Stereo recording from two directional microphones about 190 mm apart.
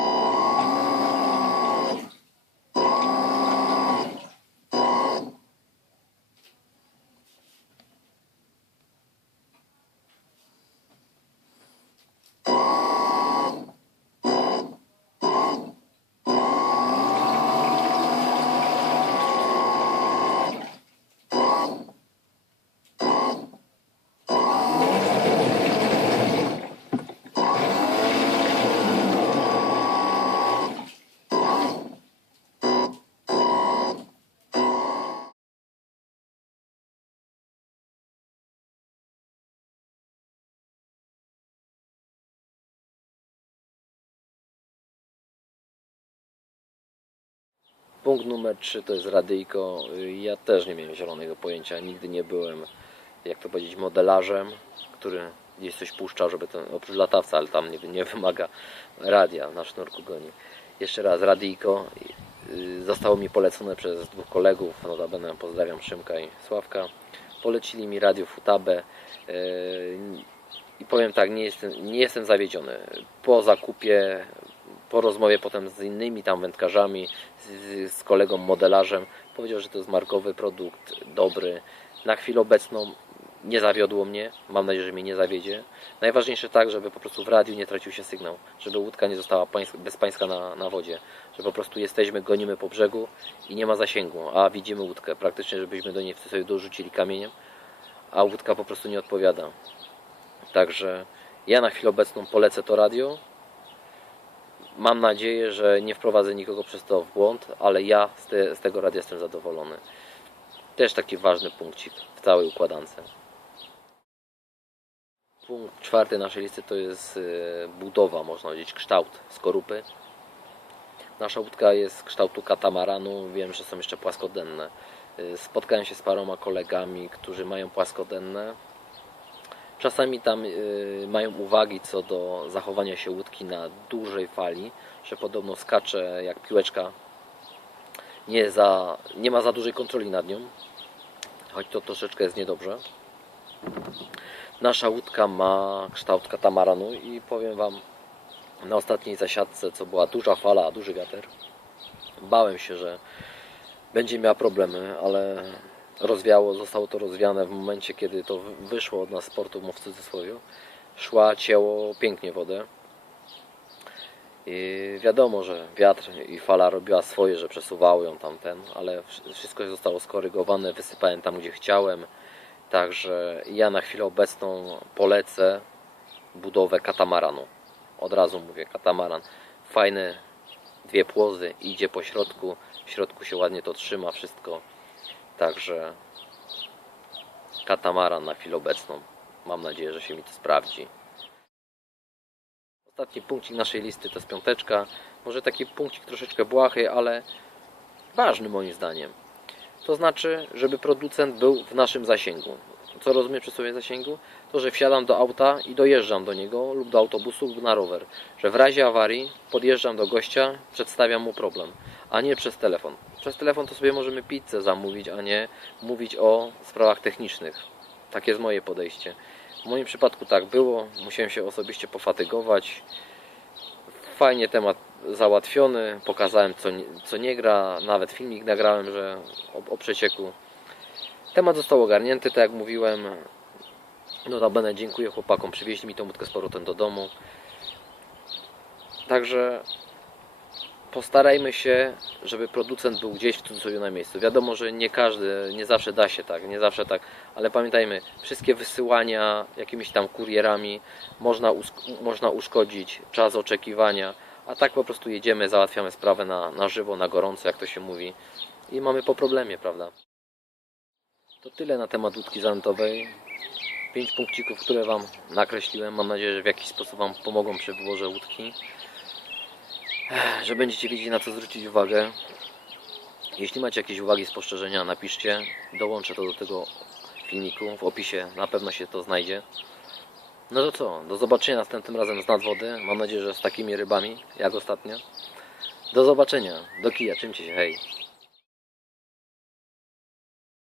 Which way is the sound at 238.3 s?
55° left (ahead or behind).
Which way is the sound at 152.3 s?
Centre (ahead or behind).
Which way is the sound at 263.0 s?
50° left (ahead or behind).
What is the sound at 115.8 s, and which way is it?
Speech, centre (ahead or behind).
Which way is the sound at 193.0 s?
Centre (ahead or behind).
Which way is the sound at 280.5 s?
Centre (ahead or behind).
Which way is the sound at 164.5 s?
Centre (ahead or behind).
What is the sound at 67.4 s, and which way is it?
Speech, centre (ahead or behind).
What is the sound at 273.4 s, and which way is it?
Speech, centre (ahead or behind).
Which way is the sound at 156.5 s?
Centre (ahead or behind).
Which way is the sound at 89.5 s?
Centre (ahead or behind).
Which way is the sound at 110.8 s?
Centre (ahead or behind).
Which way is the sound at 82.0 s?
Centre (ahead or behind).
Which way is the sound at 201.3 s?
5° right (ahead or behind).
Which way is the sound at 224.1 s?
Centre (ahead or behind).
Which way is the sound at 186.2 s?
50° left (ahead or behind).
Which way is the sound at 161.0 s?
Centre (ahead or behind).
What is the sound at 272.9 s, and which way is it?
Bee, 50° left (ahead or behind).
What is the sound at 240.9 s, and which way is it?
Speech, centre (ahead or behind).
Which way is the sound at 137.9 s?
Centre (ahead or behind).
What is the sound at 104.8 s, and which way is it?
Speech, centre (ahead or behind).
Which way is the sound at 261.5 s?
Centre (ahead or behind).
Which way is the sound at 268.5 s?
50° left (ahead or behind).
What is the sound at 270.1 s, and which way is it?
Speech, centre (ahead or behind).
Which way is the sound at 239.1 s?
Centre (ahead or behind).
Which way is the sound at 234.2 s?
Centre (ahead or behind).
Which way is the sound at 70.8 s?
Centre (ahead or behind).